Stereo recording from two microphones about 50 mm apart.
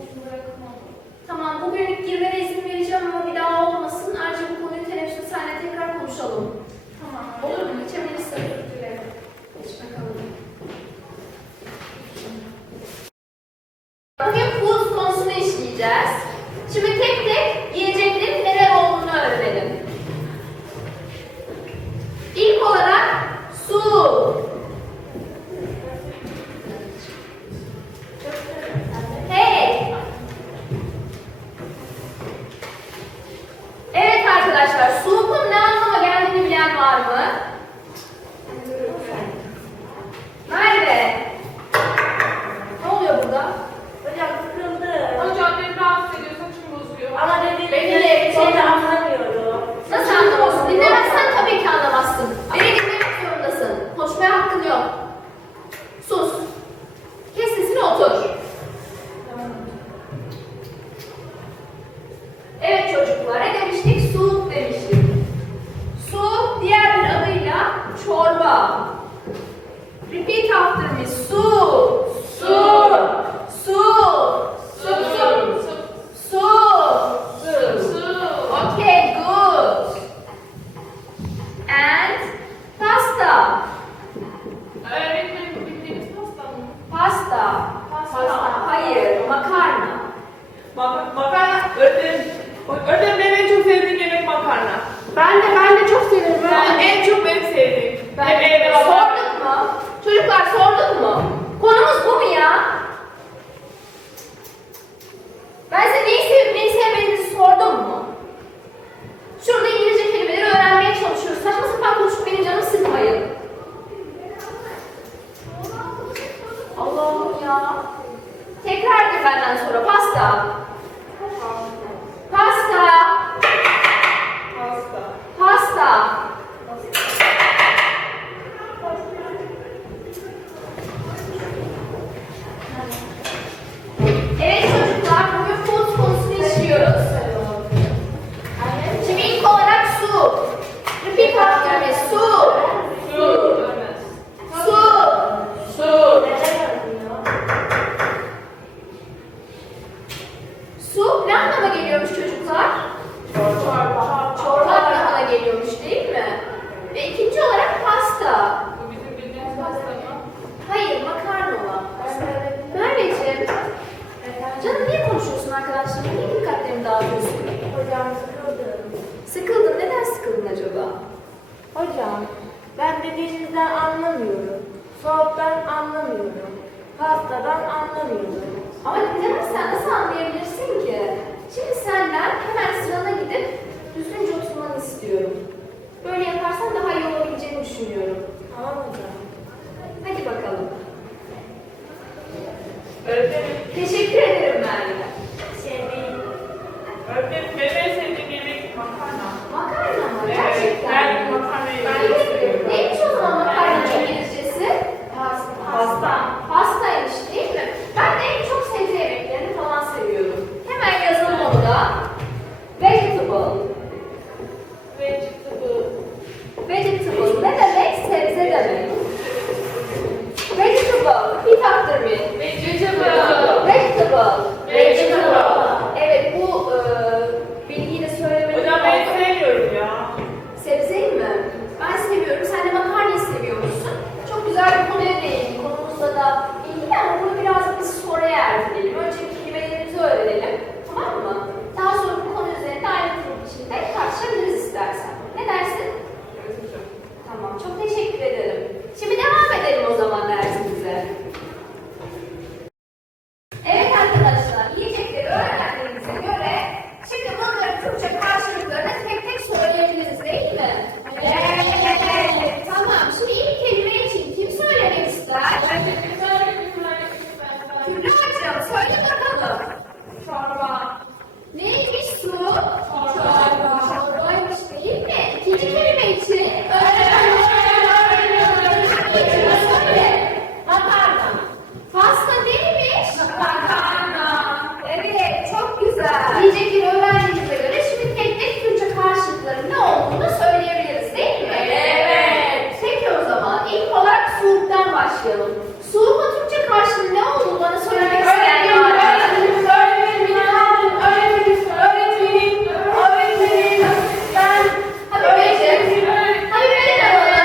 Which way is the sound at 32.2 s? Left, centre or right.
Centre.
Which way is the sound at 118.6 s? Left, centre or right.
Centre.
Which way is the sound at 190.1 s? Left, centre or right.
Centre.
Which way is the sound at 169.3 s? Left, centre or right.
Centre.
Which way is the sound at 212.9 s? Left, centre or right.
Centre.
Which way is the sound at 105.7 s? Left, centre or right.
Centre.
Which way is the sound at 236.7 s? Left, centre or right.
Centre.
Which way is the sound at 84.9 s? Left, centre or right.
Centre.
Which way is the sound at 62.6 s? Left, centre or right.
Centre.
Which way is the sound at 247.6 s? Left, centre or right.
Centre.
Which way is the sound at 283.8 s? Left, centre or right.
Left.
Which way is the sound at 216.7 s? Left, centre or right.
Centre.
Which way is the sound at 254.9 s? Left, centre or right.
Left.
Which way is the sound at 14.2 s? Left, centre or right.
Centre.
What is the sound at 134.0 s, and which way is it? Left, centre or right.
Music, centre.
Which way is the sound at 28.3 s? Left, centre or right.
Centre.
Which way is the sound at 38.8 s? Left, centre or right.
Centre.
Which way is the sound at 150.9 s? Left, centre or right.
Centre.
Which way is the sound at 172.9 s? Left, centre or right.
Centre.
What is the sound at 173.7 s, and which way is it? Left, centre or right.
A woman's voice, centre.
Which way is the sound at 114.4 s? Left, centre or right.
Centre.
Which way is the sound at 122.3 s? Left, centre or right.
Centre.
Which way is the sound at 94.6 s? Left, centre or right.
Centre.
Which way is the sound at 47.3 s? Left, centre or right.
Centre.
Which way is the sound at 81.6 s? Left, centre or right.
Centre.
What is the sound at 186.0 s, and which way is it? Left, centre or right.
A woman's voice, centre.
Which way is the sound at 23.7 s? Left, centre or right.
Centre.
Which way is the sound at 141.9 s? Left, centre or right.
Centre.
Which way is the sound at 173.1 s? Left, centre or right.
Centre.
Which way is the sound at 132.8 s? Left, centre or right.
Centre.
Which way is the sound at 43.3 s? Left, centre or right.
Centre.